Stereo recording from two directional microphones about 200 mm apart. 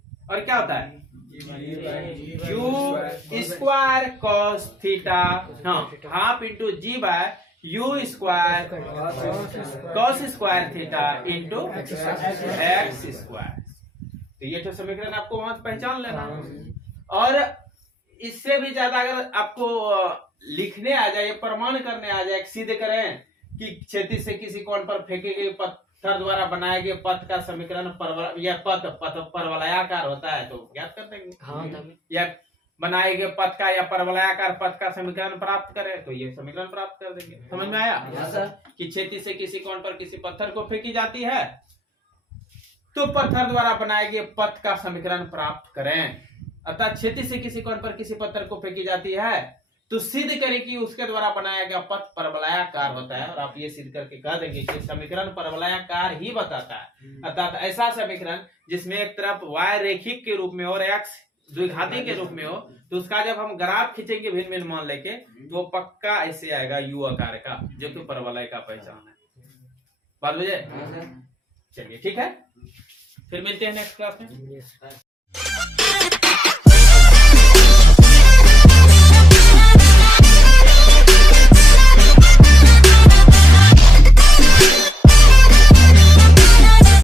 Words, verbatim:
और क्या होता है यू स्क्वायर कॉस थीटा, हाँ half into ji bye you square cos square theta into x square. तो ये तो समीकरण आपको वहां पहचान लेना। और इससे भी ज्यादा अगर आपको लिखने आ जाए, प्रमाण करने आ जाए, सीधे करें कि क्षैतिज से किसी कोण पर फेंके गए पत्थर द्वारा बनाए गए पथ का समीकरण परवल या पथ पथ परवलयाकार होता है, तो ज्ञात कर देंगे। हाँ, या बनाए गए पथ का या परवलयाकार पथ का समीकरण प्राप्त करें तो ये समीकरण प्राप्त कर देंगे। समझ में आया कि क्षैतिज से किसी कोण पर किसी पत्थर को फेंकी जाती है तो पत्थर द्वारा बनाए गए पथ का समीकरण प्राप्त करें। अर्थात क्षैतिज से किसी कोण पर किसी पत्थर को फेंकी जाती है तो सिद्ध करें कि उसके द्वारा बनाया गया पथ परवलयाकार होता है। और आप ये सिद्ध करके कह देंगे कि समीकरण परवलयाकार ही बताता है। अर्थात ऐसा समीकरण जिसमें एक तरफ y रेखिक के रूप में और x द्विघाती के रूप में हो, तो उसका जब हम ग्राफ खींचेंगे भिन्न भिन्न मान लेके तो वो पक्का ऐसे आएगा यू आकार का, जो कि परवलय का पहचान है। बात बुझे? चलिए ठीक है, फिर मिलते हैं नेक्स्ट क्लास में।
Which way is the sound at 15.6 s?
5° right (ahead or behind).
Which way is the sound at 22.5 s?
10° right (ahead or behind).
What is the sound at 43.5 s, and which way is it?
A man's voice, 20° right (ahead or behind).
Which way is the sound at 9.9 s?
15° right (ahead or behind).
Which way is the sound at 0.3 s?
15° right (ahead or behind).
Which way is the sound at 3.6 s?
15° right (ahead or behind).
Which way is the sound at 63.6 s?
10° right (ahead or behind).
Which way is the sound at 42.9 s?
15° right (ahead or behind).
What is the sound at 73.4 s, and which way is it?
Speech, 30° right (ahead or behind).